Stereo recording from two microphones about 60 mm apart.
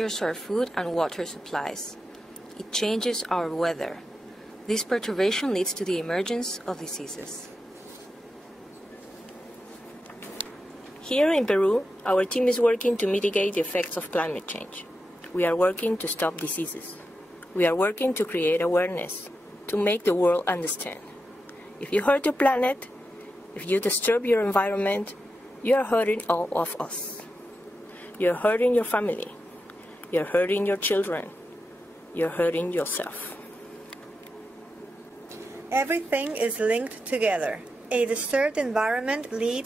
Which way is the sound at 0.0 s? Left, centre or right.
Centre.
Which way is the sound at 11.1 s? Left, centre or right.
Centre.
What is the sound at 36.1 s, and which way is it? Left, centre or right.
Speech, right.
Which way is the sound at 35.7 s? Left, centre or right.
Right.